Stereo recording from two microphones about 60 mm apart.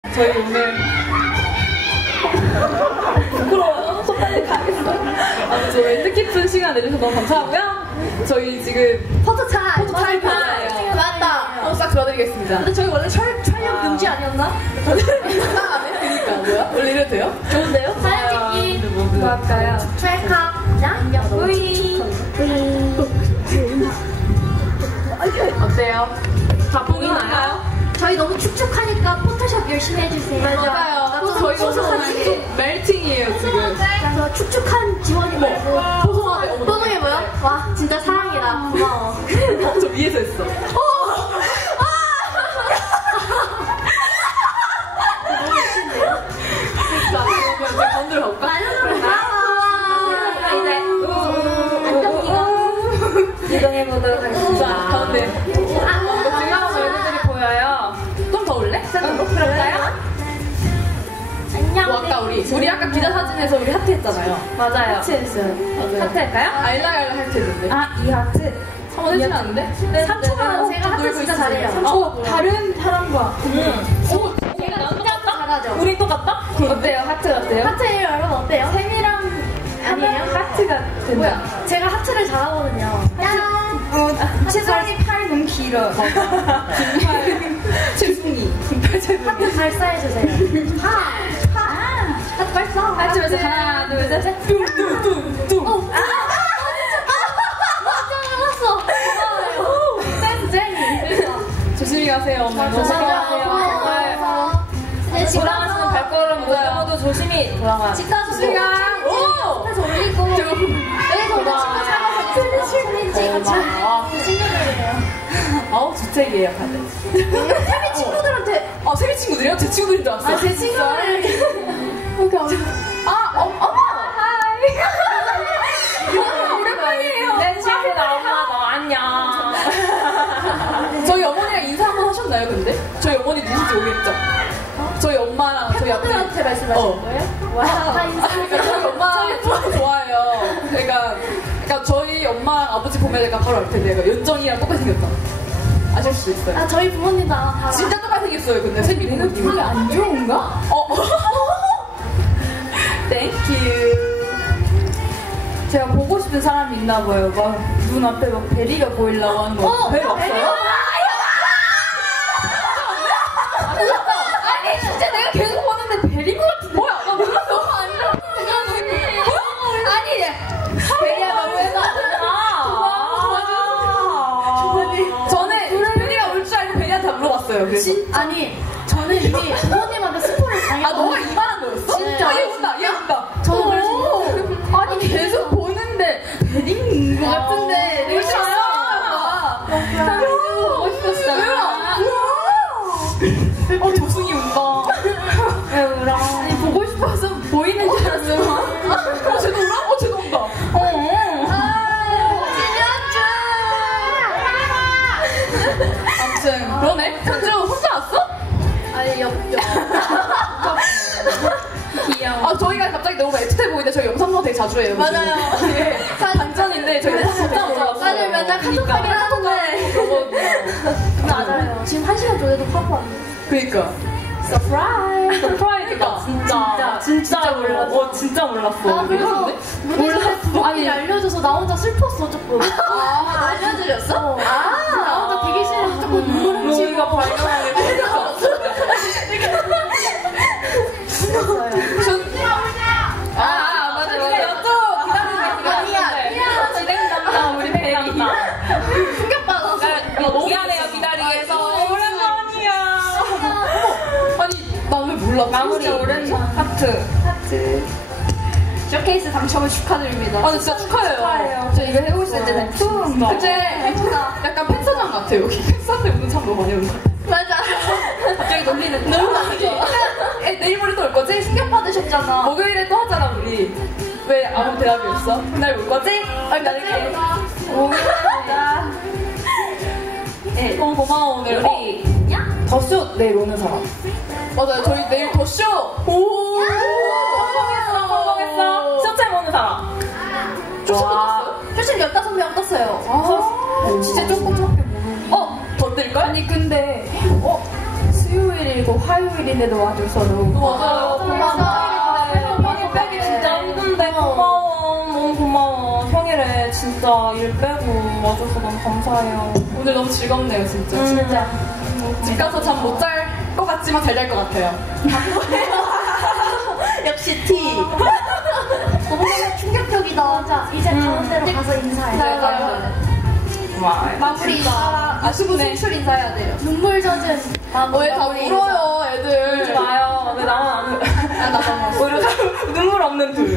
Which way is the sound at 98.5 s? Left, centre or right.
Left.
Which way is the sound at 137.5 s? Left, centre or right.
Left.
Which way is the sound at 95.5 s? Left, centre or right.
Left.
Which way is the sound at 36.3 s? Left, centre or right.
Left.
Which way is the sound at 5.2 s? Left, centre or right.
Left.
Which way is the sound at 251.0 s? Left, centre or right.
Left.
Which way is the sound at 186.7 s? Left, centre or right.
Left.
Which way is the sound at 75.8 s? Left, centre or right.
Left.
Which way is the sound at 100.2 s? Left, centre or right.
Left.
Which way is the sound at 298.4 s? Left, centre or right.
Left.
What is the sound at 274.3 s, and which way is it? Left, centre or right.
A woman's voice, left.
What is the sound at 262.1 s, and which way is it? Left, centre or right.
A woman's voice, left.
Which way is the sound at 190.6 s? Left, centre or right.
Left.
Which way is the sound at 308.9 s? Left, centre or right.
Left.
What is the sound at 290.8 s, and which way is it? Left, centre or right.
Music, left.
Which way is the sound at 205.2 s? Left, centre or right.
Left.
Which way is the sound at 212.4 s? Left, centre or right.
Left.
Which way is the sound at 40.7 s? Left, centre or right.
Left.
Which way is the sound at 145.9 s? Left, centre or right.
Left.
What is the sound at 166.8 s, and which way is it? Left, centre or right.
Chuckle, left.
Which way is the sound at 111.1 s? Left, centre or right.
Left.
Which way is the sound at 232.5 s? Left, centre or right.
Left.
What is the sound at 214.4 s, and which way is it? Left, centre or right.
A woman's voice, left.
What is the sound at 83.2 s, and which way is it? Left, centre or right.
Child singing, left.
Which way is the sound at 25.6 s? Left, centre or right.
Left.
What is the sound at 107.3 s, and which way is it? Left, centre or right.
A woman's voice, left.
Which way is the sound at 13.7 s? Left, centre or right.
Left.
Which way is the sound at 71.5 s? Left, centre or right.
Left.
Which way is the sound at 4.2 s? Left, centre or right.
Left.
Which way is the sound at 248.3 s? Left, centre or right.
Left.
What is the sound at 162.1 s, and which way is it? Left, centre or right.
Snicker, left.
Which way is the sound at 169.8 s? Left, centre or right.
Left.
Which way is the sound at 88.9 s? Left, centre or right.
Left.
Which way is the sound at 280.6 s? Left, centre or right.
Left.